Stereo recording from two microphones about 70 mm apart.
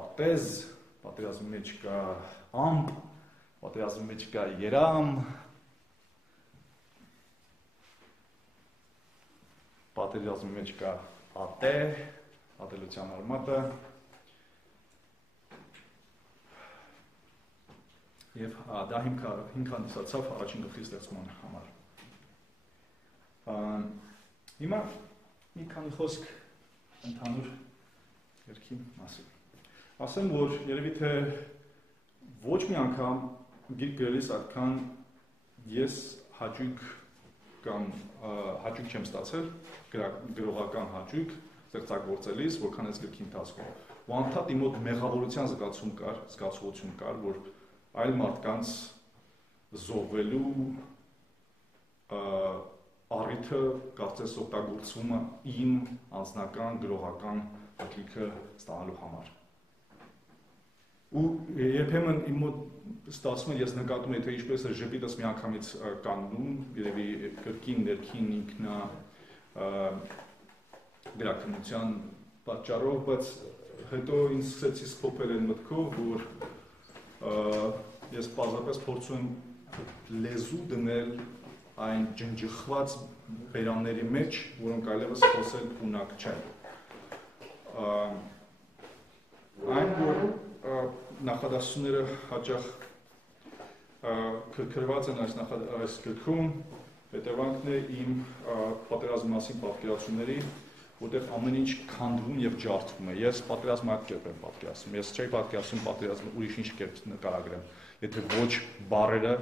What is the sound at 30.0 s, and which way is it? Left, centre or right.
A man's voice, left.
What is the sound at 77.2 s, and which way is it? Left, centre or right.
Speech, centre.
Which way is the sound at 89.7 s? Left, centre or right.
Centre.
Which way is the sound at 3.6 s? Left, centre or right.
Left.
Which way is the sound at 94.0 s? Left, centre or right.
Centre.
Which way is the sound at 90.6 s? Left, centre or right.
Centre.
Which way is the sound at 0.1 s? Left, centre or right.
Left.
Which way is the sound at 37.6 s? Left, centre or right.
Centre.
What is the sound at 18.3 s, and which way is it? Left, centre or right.
Speech, centre.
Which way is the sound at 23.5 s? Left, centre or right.
Centre.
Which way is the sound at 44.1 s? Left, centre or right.
Centre.